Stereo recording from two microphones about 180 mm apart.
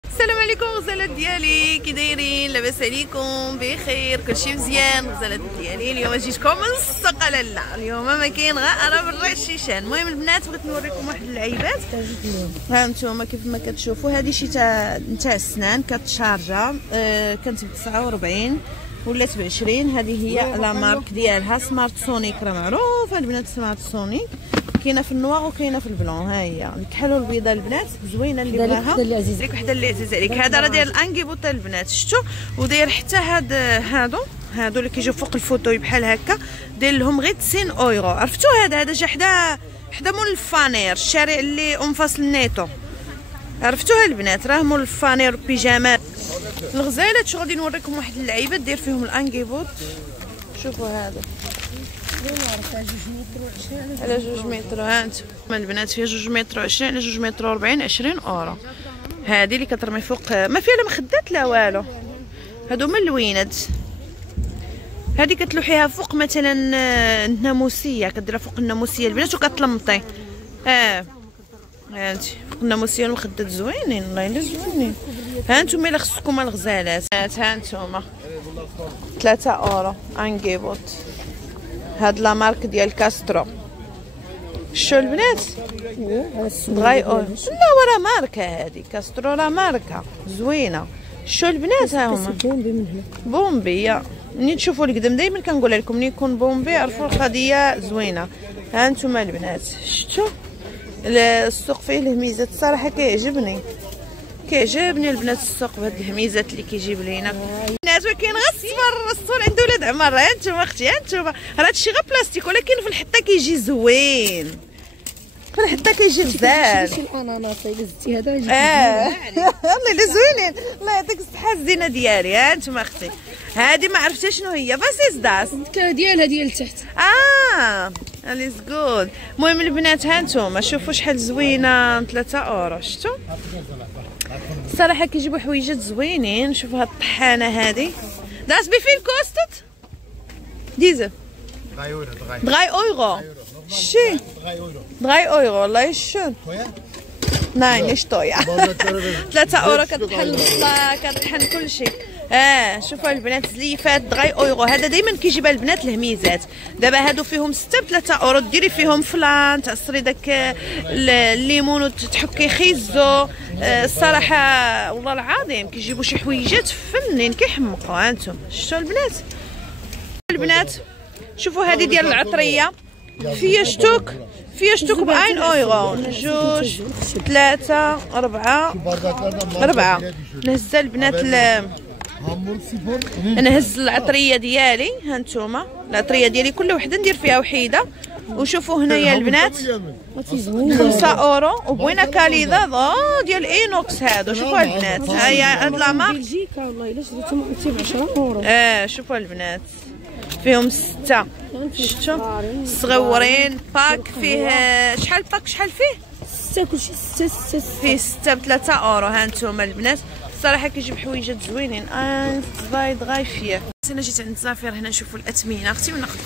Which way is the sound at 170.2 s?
Centre (ahead or behind).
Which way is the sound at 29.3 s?
10° left (ahead or behind).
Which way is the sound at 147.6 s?
10° right (ahead or behind).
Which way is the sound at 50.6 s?
20° left (ahead or behind).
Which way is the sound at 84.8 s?
Centre (ahead or behind).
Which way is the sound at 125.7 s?
55° right (ahead or behind).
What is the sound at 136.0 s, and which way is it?
Speech, centre (ahead or behind).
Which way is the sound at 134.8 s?
10° right (ahead or behind).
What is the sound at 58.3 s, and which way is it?
Speech, 5° left (ahead or behind).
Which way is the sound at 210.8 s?
5° left (ahead or behind).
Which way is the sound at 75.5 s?
Centre (ahead or behind).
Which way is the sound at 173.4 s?
Centre (ahead or behind).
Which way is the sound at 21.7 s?
30° left (ahead or behind).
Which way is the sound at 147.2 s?
35° right (ahead or behind).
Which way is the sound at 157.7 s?
5° left (ahead or behind).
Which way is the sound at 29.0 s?
30° left (ahead or behind).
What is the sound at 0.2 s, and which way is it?
Speech, 5° left (ahead or behind).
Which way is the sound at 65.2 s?
10° left (ahead or behind).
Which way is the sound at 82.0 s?
5° right (ahead or behind).